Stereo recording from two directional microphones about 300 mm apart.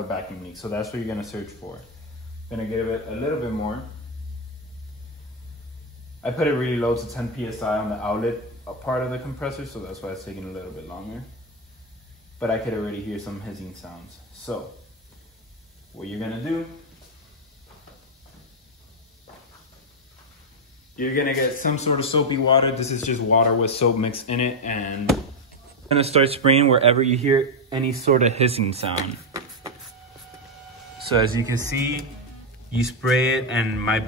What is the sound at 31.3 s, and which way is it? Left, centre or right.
Speech, centre.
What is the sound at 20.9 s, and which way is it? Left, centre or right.
Speech, left.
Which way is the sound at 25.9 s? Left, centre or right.
Centre.